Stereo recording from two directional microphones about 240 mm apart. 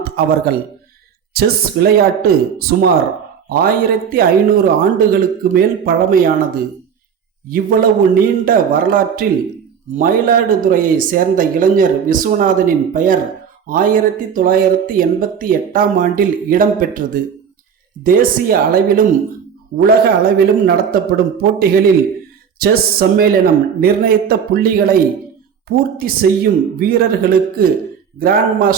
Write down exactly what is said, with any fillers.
அவர்கள் செஸ் விளையாட்டு சுமார் ஆயிரத்தி ஐநூறு ஆண்டுகளுக்கு மேல் பழமையானது. இவ்வளவு நீண்ட வரலாற்றில் மயிலாடுதுறையை சேர்ந்த இளைஞர் விஸ்வநாதனின் பெயர் ஆயிரத்தி தொள்ளாயிரத்தி எண்பத்தி எட்டாம் ஆண்டில் இடம்பெற்றது. தேசிய அளவிலும் உலக அளவிலும் நடத்தப்படும் போட்டிகளில் செஸ் சம்மேளனம் நிர்ணயித்த புள்ளிகளை பூர்த்தி செய்யும் வீரர்களுக்கு கிராண்ட் மாஸ்டர்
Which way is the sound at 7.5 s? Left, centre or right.
Right.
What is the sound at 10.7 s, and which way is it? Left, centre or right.
Speech, right.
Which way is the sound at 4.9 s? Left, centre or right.
Right.